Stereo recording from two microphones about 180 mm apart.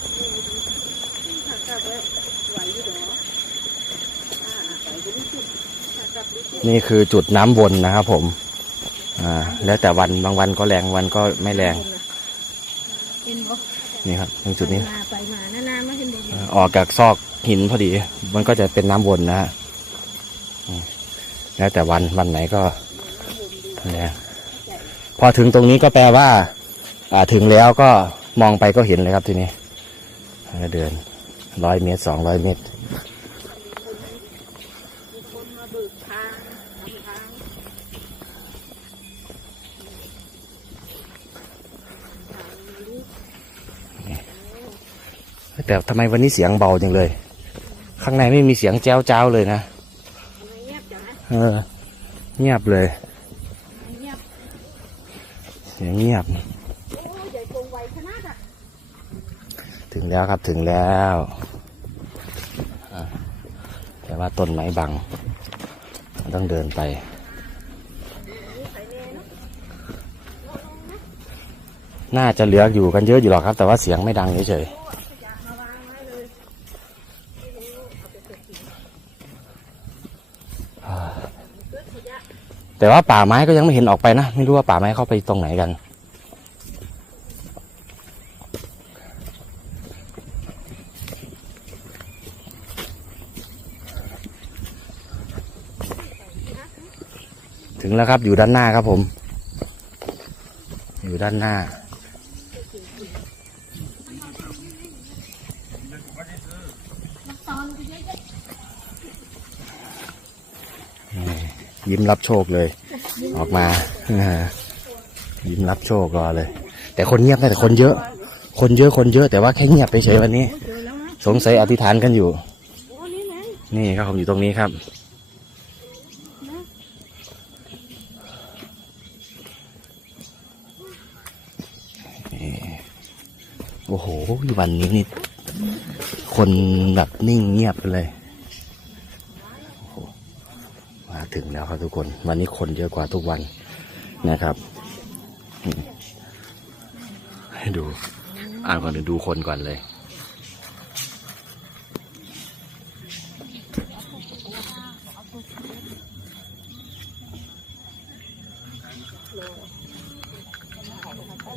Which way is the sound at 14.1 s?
15° left (ahead or behind).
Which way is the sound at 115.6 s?
20° left (ahead or behind).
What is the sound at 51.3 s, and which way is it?
Speech, 20° left (ahead or behind).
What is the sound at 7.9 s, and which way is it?
Speech, 15° left (ahead or behind).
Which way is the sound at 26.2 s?
20° left (ahead or behind).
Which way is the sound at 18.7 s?
20° right (ahead or behind).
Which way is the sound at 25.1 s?
10° left (ahead or behind).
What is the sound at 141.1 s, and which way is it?
Speech, 15° left (ahead or behind).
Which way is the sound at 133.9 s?
10° left (ahead or behind).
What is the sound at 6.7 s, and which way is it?
Speech, 5° left (ahead or behind).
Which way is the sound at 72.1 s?
10° left (ahead or behind).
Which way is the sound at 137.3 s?
15° left (ahead or behind).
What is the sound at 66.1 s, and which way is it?
Speech, 15° left (ahead or behind).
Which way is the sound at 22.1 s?
15° right (ahead or behind).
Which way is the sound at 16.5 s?
Centre (ahead or behind).